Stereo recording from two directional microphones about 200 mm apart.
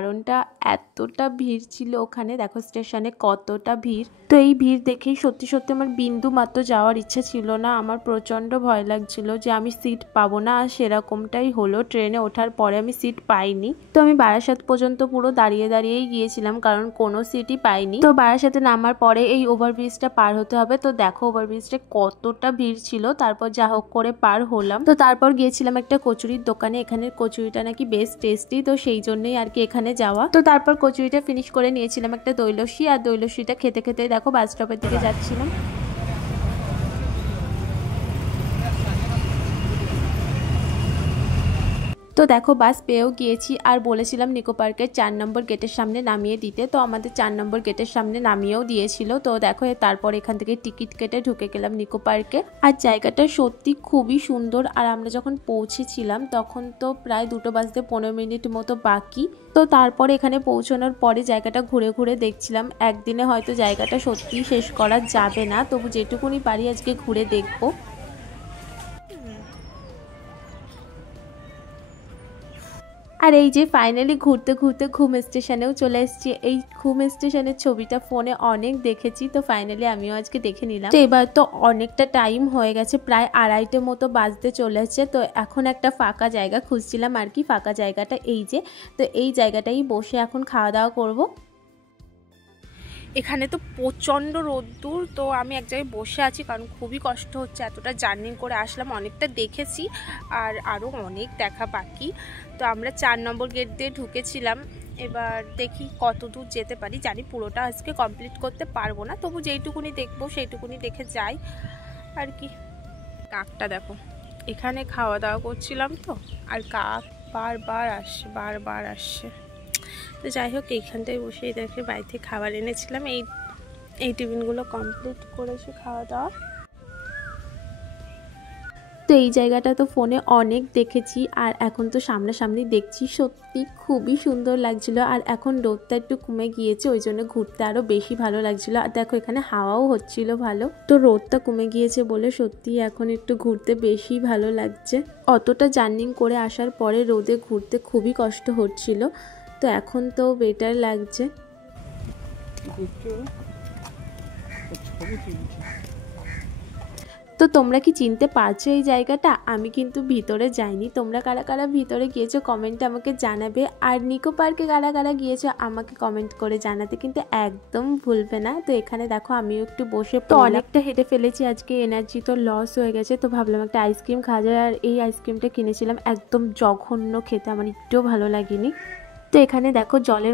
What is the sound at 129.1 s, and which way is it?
A woman's voice, 40° left (ahead or behind).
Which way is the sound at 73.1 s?
40° left (ahead or behind).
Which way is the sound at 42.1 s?
45° left (ahead or behind).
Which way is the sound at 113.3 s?
5° right (ahead or behind).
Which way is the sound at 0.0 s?
35° left (ahead or behind).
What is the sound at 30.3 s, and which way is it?
A woman's voice, 45° left (ahead or behind).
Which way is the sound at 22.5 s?
30° left (ahead or behind).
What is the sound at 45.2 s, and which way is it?
A woman's voice, 35° left (ahead or behind).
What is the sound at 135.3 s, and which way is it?
A woman's voice, 25° left (ahead or behind).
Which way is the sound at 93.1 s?
10° right (ahead or behind).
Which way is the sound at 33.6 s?
35° left (ahead or behind).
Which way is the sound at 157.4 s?
40° left (ahead or behind).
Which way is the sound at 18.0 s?
40° left (ahead or behind).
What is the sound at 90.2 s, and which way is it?
Speech, 30° left (ahead or behind).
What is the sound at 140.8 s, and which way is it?
A woman's voice, 35° left (ahead or behind).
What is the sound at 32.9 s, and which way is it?
A woman's voice, 25° left (ahead or behind).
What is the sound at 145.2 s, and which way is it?
A woman's voice, 40° left (ahead or behind).